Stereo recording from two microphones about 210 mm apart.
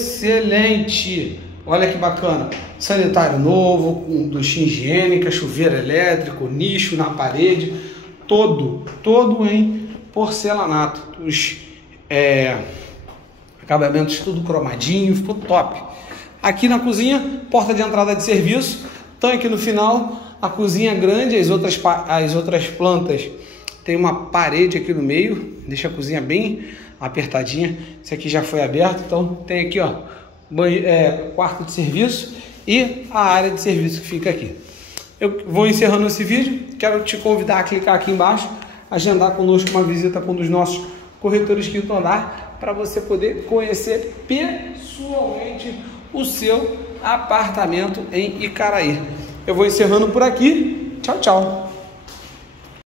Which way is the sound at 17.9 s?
5° right (ahead or behind).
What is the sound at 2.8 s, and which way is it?
Speech, 15° right (ahead or behind).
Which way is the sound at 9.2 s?
5° right (ahead or behind).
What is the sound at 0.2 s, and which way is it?
Speech, 15° right (ahead or behind).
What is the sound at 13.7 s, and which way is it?
A man's voice, 5° right (ahead or behind).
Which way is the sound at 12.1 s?
5° right (ahead or behind).